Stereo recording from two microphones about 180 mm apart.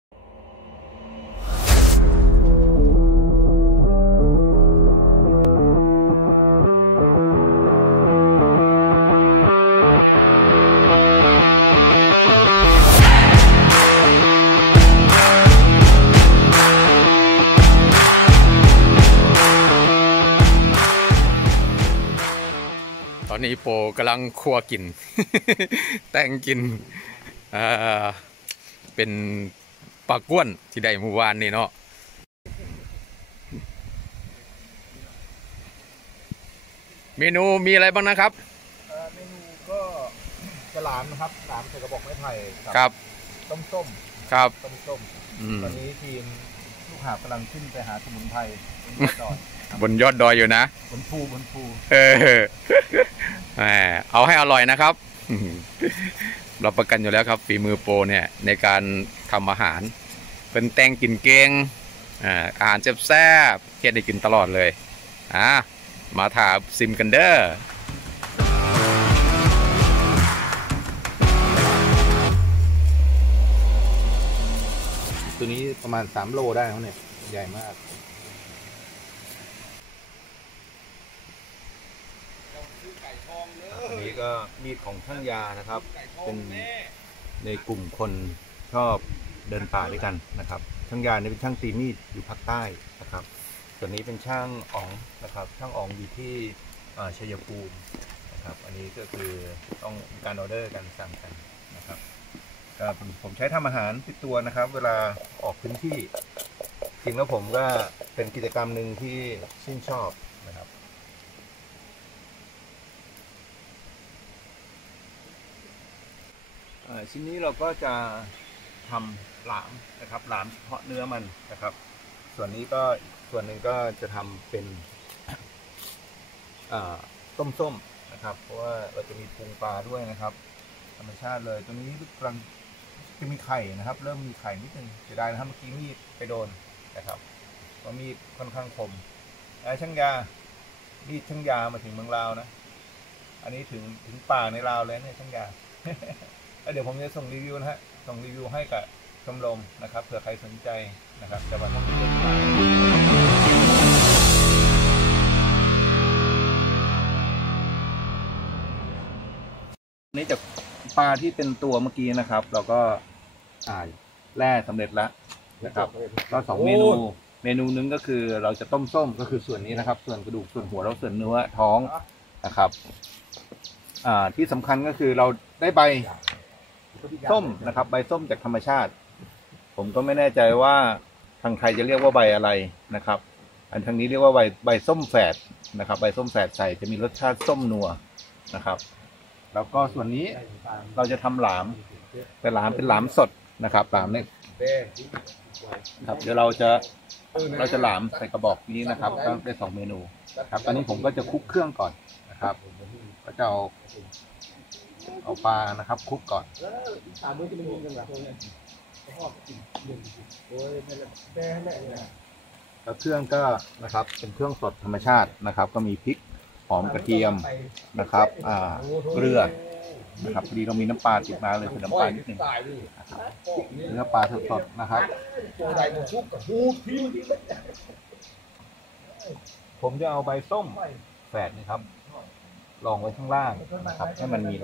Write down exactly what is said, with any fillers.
ตอนนี้โปกำลังคั่วกิน แต่งกินอ่าเป็นปลาก้วนที่ได้เมื่อวานนี่เนาะเมนูมีอะไรบ้างนะครับเมนูก็กระหล่ำนะครับหลามใส่กระบอกไม้ไผ่ครับต้มส้มครับต้มส้มตอนนี้ทีมลูกหาบกำลังขึ้นไปหาสมุนไพรบนยอดดอยอยู่นะบนภูบนภูเออเอาให้อร่อยนะครับเราประกันอยู่แล้วครับฝีมือโปรเนี่ยในการทำอาหารเป็นแตงกินเก่งอาหารแซ่บๆเฮ็ดได้กินตลอดเลยอ่ะมาถามซิมกันเด้อตัวนี้ประมาณสามโลได้ครับเนี่ยใหญ่มากอันนี้ก็มีดของช่างยานะครับเป็นในกลุ่มคนชอบเดินป่าด้วยกันนะครับช่างยานี่เป็นช่างตีมีดอยู่ภาคใต้นะครับส่วนนี้เป็นช่างอ๋องนะครับช่างอ๋องอยู่ที่ชัยภูมินะครับอันนี้ก็คือต้องการออเดอร์กันสั่งกันนะครับก็ผมใช้ทำอาหารติดตัวนะครับเวลาออกพื้นที่จริงแล้วผมก็เป็นกิจกรรมหนึ่งที่ชื่นชอบนะครับชิ้นนี้เราก็จะทำหลามนะครับหลามเฉพาะเนื้อมันนะครับส่วนนี้ก็ส่วนหนึ่งก็จะทำเป็นต้มส้มนะครับเพราะว่าเราจะมีปรุงปลาด้วยนะครับธรรมชาติเลยตรงนี้กำลังจะมีไข่นะครับเริ่มมีไข่นิดนึงเสียดายนะครับเมื่อกี้มีดไปโดนนะครับเพราะมีดค่อนข้างคมไอ้ช่างยามีดช่างยามาถึงเมืองลาวนะอันนี้ถึงถึงป่าในลาวเลยเนี่ยช่างยาเดี๋ยวผมจะส่งรีวิวนะฮะส่งรีวิวให้กับชมรมนะครับเผื่อใครสนใจนะครับจะมาท่องเที่ยวนี่จากปลาที่เป็นตัวเมื่อกี้นะครับเราก็อ่าแล่สำเร็จแล้วนะครับก็สองเมนูเมนูนึงก็คือเราจะต้มส้มก็คือส่วนนี้นะครับส่วนกระดูกส่วนหัวเราส่วนเนื้อท้องนะครับอ่าที่สำคัญก็คือเราได้ใบส้มนะครับใบส้มจากธรรมชาติผมก็ไม่แน่ใจว่าทางไทยจะเรียกว่าใบอะไรนะครับอันทางนี้เรียกว่าใบใบส้มแฝดนะครับใบส้มแฝดใส่จะมีรสชาติส้มนัวนะครับแล้วก็ส่วนนี้เราจะทำหลามแต่หลามเป็นหลามสดนะครับหลามเนี่ยครับเดี๋ยวเราจะเราจะหลามใส่กระบอกนี้นะครับก็ได้สองเมนูครับตอนนี้ผมก็จะคลุกเครื่องก่อนนะครับก็จะเอาเอาปลานะครับคลุกก่อนแล้วเครื่องก็นะครับเป็นเครื่องสดธรรมชาตินะครับก็มีพริกหอมกระเทียมนะครับอ่าเกลือนะครับพอดีเรามีน้ำปลาติดมาเลยเป็นน้ำปลานิดหนึ่งเนื้อปลาสดๆนะครับผมจะเอาใบส้มแฝดนะครับลองไว้ข้างล่างนะครับให้มันมี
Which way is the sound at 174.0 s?
15° left (ahead or behind).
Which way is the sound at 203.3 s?
5° left (ahead or behind).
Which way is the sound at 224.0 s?
5° left (ahead or behind).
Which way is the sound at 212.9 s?
5° left (ahead or behind).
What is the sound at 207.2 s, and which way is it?
Speech, 55° right (ahead or behind).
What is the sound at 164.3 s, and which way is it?
Speech, 5° left (ahead or behind).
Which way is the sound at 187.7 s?
10° left (ahead or behind).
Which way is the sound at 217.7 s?
25° left (ahead or behind).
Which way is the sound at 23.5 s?
5° right (ahead or behind).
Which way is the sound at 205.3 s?
10° left (ahead or behind).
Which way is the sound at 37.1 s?
Centre (ahead or behind).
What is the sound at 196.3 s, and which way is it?
Speech, 5° left (ahead or behind).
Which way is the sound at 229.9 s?
Centre (ahead or behind).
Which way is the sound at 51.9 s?
Centre (ahead or behind).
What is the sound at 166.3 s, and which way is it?
Speech, 5° left (ahead or behind).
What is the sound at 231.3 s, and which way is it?
Speech, 5° left (ahead or behind).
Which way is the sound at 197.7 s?
5° left (ahead or behind).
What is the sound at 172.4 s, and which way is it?
Speech, 20° left (ahead or behind).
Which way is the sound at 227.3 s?
40° right (ahead or behind).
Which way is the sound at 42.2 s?
Centre (ahead or behind).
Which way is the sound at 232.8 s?
10° left (ahead or behind).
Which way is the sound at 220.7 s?
5° left (ahead or behind).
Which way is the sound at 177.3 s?
5° left (ahead or behind).